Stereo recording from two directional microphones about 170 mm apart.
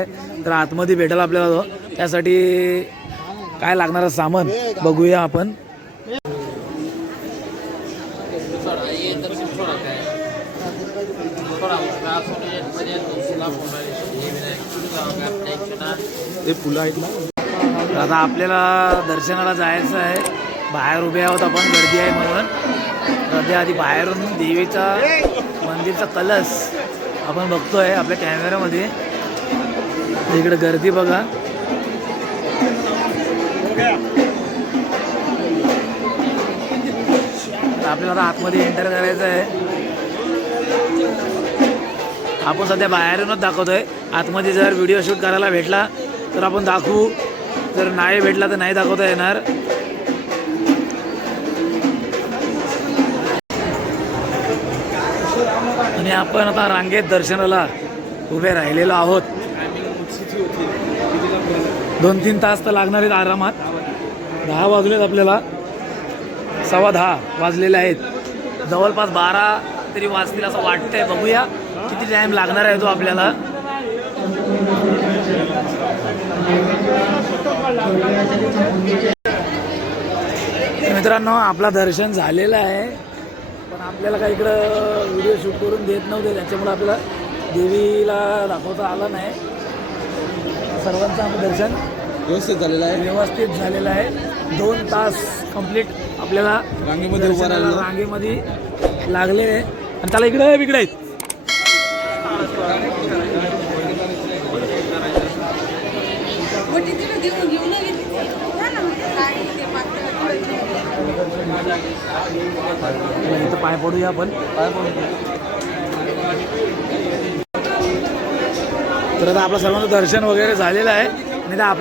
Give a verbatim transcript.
तर आतमध्ये भेटेल आपल्याला, त्यासाठी काय लागणारं सामान बघूया आपण. ते फुलं आहेत ना. आता आपल्याला दर्शनाला जायचं आहे. बाहेर उभे आहोत आपण, गर्दी आहे म्हणून. गर्दी आधी बाहेरून देवीचा मंदिरचा कलश आपण बघतोय आपल्या कॅमेऱ्यामध्ये. इकडे गर्दी बघा. आपल्याला आतमध्ये एंटर करायचं आहे. आपण सध्या बाहेरूनच दाखवतोय. आतमध्ये जर व्हिडिओ शूट करायला भेटला तर आपण दाखवू, जर नाही भेटला तर नाही दाखवता येणार. आणि आपण आता रांगेत दर्शनाला उभे राहिलेलो आहोत. दोन तीन तास तर लागणार आहेत आरामात. दहा वाजलेत, आपल्याला सव्वा दहा वाजलेले आहेत. जवळपास बारा तरी वाजतील असं वाटतंय. बघूया किती टाइम लागणार आहे तो आपल्याला. मित्रांनो, आपला दर्शन झालेलं आहे, पण आपल्याला काही इकडं व्हिडिओ शूट करून देत नव्हते, त्याच्यामुळे आपल्याला देवीला दाखवता आलं नाही. सर्वांचं आमचं दर्शन व्यवस्थित झालेलं आहे व्यवस्थित झालेलं आहे. दोन तास कंप्लीट आपल्याला रांगेमध्ये रांगेमध्ये लागले. आणि त्याला इकडे बिकडे आहेत. इथं पाय पडूया आपण. पाय पडू. तर आता आपलं सर्वांचं दर्शन वगैरे झालेलं आहे. आणि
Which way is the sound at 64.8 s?
45° left (ahead or behind).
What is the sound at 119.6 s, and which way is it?
A man's voice, 10° left (ahead or behind).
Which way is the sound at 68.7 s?
20° left (ahead or behind).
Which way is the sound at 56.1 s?
5° left (ahead or behind).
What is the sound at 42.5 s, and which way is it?
A man's voice, 5° left (ahead or behind).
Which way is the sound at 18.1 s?
Centre (ahead or behind).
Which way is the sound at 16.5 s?
20° left (ahead or behind).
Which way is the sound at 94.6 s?
15° right (ahead or behind).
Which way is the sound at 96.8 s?
45° left (ahead or behind).